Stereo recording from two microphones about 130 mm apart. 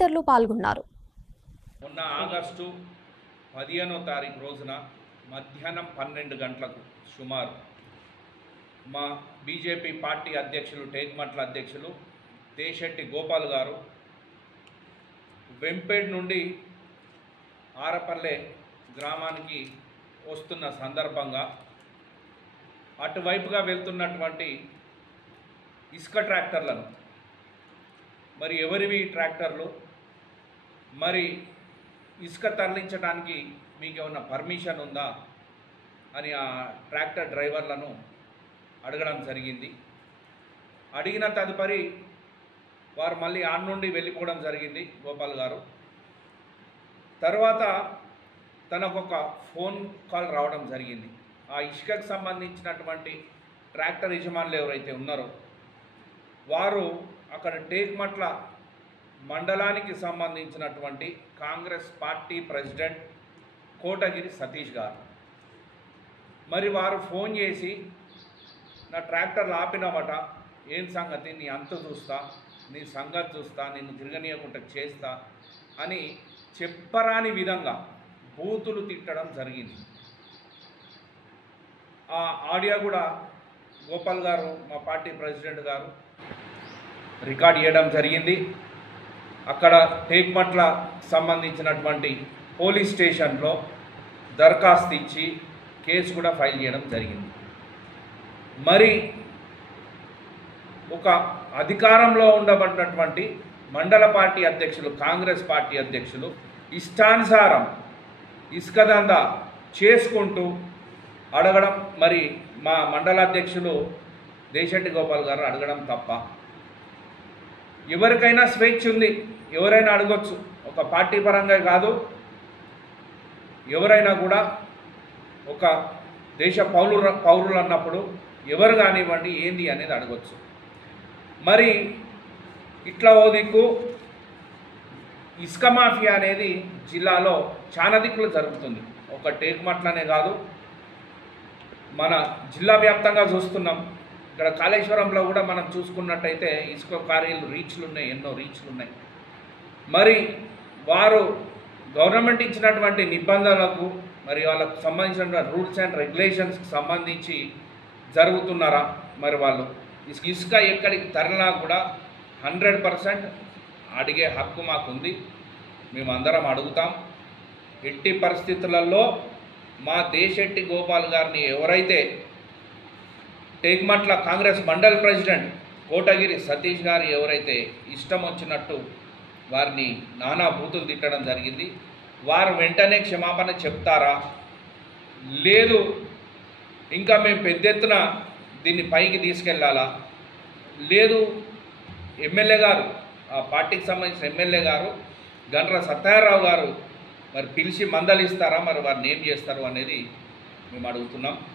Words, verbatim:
తదితరులు పాల్గొన్నారు. మొన్న ఆగస్టు పదిహేనో తారీఖు రోజున మధ్యాహ్నం పన్నెండు గంటలకు సుమారు మా బీజేపీ పార్టీ అధ్యక్షులు టేక్మట్ల అధ్యక్షులు దేశెట్టి గోపాల్ గారు వెంపేడ్ నుండి ఆరపల్లె గ్రామానికి వస్తున్న సందర్భంగా అటువైపుగా వెళ్తున్నటువంటి ఇసుక ట్రాక్టర్లను, మరి ఎవరివి ట్రాక్టర్లు, మరి ఇసుక తరలించడానికి మీకు ఏమన్నా పర్మిషన్ ఉందా అని ఆ ట్రాక్టర్ డ్రైవర్లను అడగడం జరిగింది. అడిగిన తదుపరి వారు మళ్ళీ ఆన్ నుండి వెళ్ళిపోవడం జరిగింది గోపాల్ గారు. తర్వాత తనకు ఒక ఫోన్ కాల్ రావడం జరిగింది. ఆ ఇసుకకు సంబంధించినటువంటి ట్రాక్టర్ యజమానులు ఎవరైతే ఉన్నారో వారు అక్కడ టేక్మట్ల మండలానికి సంబంధించినటువంటి కాంగ్రెస్ పార్టీ ప్రెసిడెంట్ కోటగిరి సతీష్ గారు, మరి వారు ఫోన్ చేసి నా ట్రాక్టర్లు ఆపినామట, ఏం సంగతి, నీ అంత చూస్తా, నీ సంగతి చూస్తా, నిన్ను తిరగనీయకుండా చేస్తా అని చెప్పరాని విధంగా బూతులు తిట్టడం జరిగింది. ఆ ఆడియో కూడా గోపాల్ గారు మా పార్టీ ప్రెసిడెంట్ గారు రికార్డ్ చేయడం జరిగింది. అక్కడ టేక్మట్ల సంబంధించినటువంటి పోలీస్ స్టేషన్లో దరఖాస్తు ఇచ్చి కేసు కూడా ఫైల్ చేయడం జరిగింది. మరి ఒక అధికారంలో ఉండబడినటువంటి మండల పార్టీ అధ్యక్షులు, కాంగ్రెస్ పార్టీ అధ్యక్షులు ఇష్టానుసారం ఇసుక దందా చేసుకుంటూ అడగడం, మరి మా మండలాధ్యక్షులు దేశెట్టి గోపాల్ గారు అడగడం తప్ప. ఎవరికైనా స్వేచ్ఛ ఉంది, ఎవరైనా అడగొచ్చు, ఒక పార్టీ పరంగా కాదు, ఎవరైనా కూడా ఒక దేశ పౌరుల పౌరులు అన్నప్పుడు ఎవరు కానివ్వండి ఏంది అనేది అడగొచ్చు. మరి ఇట్లా ఓ దిక్కు ఇసుక మాఫియా అనేది జిల్లాలో చాలా దిక్కులు జరుగుతుంది. ఒక టేక్మట్లనే కాదు, మన జిల్లా వ్యాప్తంగా చూస్తున్నాం. ఇక్కడ కాళేశ్వరంలో కూడా మనం చూసుకున్నట్టయితే ఇసుక కార్యాలు రీచ్లు ఉన్నాయి, ఎన్నో రీచ్లు ఉన్నాయి. మరి వారు గవర్నమెంట్ ఇచ్చినటువంటి నిబంధనలకు, మరి వాళ్ళకు సంబంధించిన రూల్స్ అండ్ రెగ్యులేషన్స్కి సంబంధించి జరుగుతున్నారా, మరి వాళ్ళు ఇసుక ఎక్కడికి తరలినా కూడా హండ్రెడ్ పర్సెంట్ అడిగే హక్కు మాకుంది, మేమందరం అడుగుతాం. ఎట్టి పరిస్థితులలో మా దేశెట్టి గోపాల్ గారిని ఎవరైతే టేక్మట్ల కాంగ్రెస్ మండల్ ప్రెసిడెంట్ కోటగిరి సతీష్ గారు ఎవరైతే ఇష్టం వచ్చినట్టు వారిని నానా బూతులు తిట్టడం జరిగింది, వారు వెంటనే క్షమాపణ చెప్తారా, లేదు ఇంకా మేము పెద్ద ఎత్తున దీన్ని పైకి తీసుకెళ్లాలా, లేదు ఎమ్మెల్యే గారు, ఆ పార్టీకి సంబంధించిన ఎమ్మెల్యే గారు గండ్ర సత్యారావు గారు మరి పిలిచి మందలిస్తారా, మరి వారిని ఏం చేస్తారు అనేది మేము అడుగుతున్నాం.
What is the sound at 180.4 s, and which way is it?
A man's voice, 25° left (ahead or behind).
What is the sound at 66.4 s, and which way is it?
A man's voice, 25° left (ahead or behind).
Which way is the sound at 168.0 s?
25° left (ahead or behind).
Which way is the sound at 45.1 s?
25° left (ahead or behind).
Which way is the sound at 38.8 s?
25° left (ahead or behind).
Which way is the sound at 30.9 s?
25° left (ahead or behind).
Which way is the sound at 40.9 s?
25° left (ahead or behind).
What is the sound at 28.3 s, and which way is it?
A man's voice, 25° left (ahead or behind).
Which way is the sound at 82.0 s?
30° left (ahead or behind).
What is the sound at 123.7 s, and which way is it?
A man's voice, 25° left (ahead or behind).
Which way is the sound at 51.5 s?
25° left (ahead or behind).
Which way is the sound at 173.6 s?
25° left (ahead or behind).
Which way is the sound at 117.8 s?
25° left (ahead or behind).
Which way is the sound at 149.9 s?
25° left (ahead or behind).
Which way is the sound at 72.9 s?
25° left (ahead or behind).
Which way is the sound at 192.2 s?
25° left (ahead or behind).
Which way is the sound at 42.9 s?
25° left (ahead or behind).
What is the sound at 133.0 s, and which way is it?
A man's voice, 30° left (ahead or behind).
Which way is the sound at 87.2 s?
25° left (ahead or behind).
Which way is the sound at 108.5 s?
30° left (ahead or behind).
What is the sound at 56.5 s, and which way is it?
A man's voice, 25° left (ahead or behind).